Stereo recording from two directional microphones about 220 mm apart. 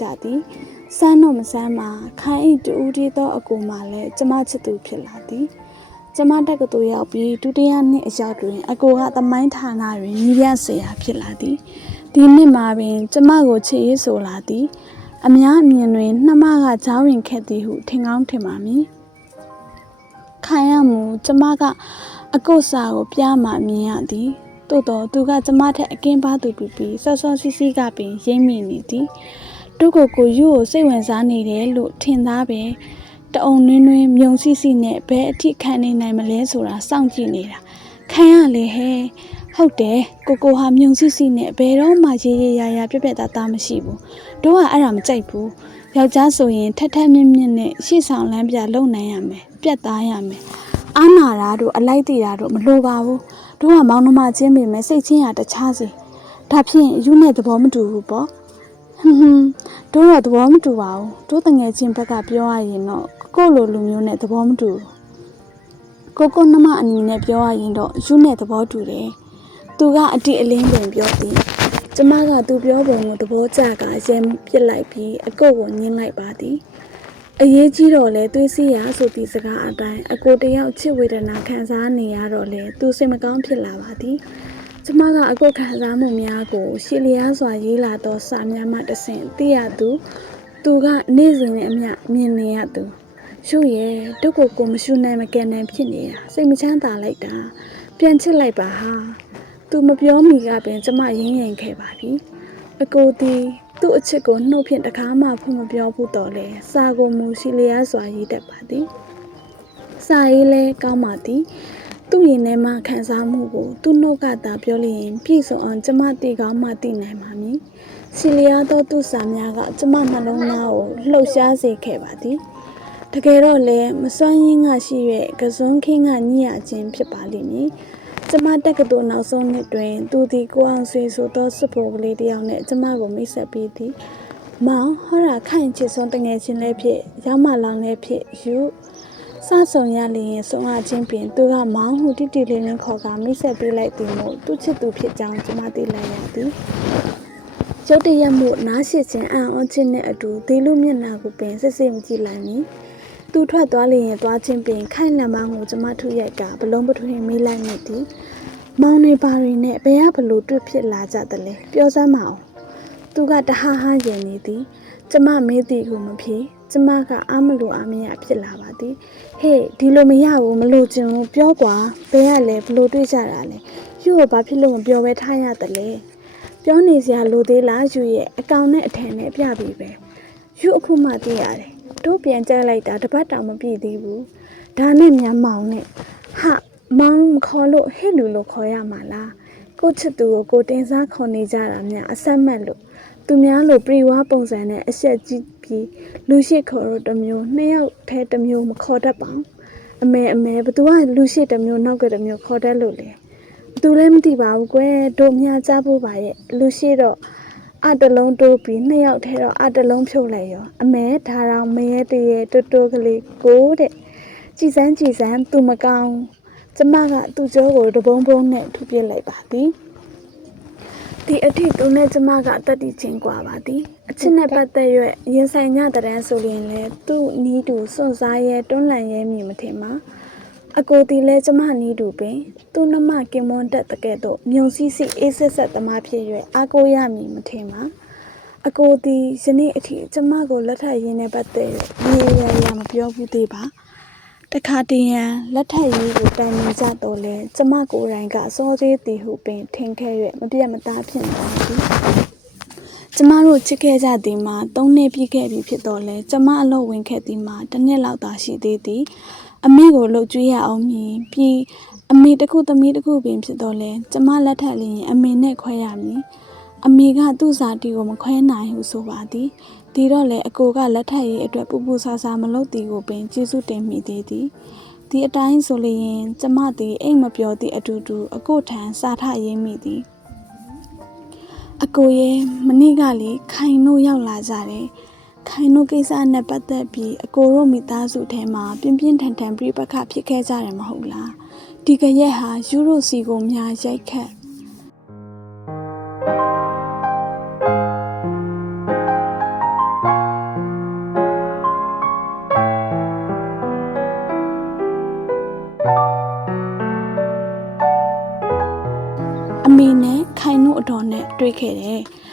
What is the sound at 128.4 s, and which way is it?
Speech, 45° right (ahead or behind).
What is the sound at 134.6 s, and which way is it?
Speech, 35° right (ahead or behind).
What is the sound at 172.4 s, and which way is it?
A woman's voice, 40° right (ahead or behind).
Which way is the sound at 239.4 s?
35° right (ahead or behind).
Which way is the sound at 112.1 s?
45° right (ahead or behind).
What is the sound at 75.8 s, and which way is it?
Speech, 45° right (ahead or behind).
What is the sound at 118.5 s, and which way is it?
Speech, 45° right (ahead or behind).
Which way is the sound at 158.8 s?
35° right (ahead or behind).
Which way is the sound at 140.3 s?
35° right (ahead or behind).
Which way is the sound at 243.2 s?
15° left (ahead or behind).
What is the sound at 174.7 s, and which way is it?
A woman's voice, 50° right (ahead or behind).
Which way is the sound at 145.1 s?
40° right (ahead or behind).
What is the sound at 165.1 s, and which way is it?
A woman's voice, 40° right (ahead or behind).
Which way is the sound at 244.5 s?
5° left (ahead or behind).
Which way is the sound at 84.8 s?
50° right (ahead or behind).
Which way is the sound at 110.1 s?
45° right (ahead or behind).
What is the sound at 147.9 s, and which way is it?
Speech, 35° right (ahead or behind).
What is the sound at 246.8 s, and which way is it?
A woman's voice, 35° right (ahead or behind).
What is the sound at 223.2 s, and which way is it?
A woman's voice, 45° right (ahead or behind).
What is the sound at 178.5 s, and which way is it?
Speech, 40° right (ahead or behind).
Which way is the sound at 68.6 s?
20° right (ahead or behind).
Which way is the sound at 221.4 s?
40° right (ahead or behind).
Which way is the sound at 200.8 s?
40° right (ahead or behind).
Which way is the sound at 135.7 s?
20° right (ahead or behind).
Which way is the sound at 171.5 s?
55° right (ahead or behind).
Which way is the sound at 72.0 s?
45° right (ahead or behind).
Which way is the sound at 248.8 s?
30° right (ahead or behind).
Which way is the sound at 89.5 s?
50° right (ahead or behind).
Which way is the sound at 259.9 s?
35° right (ahead or behind).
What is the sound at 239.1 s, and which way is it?
Speech, 25° right (ahead or behind).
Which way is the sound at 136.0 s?
35° right (ahead or behind).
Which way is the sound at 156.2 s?
35° right (ahead or behind).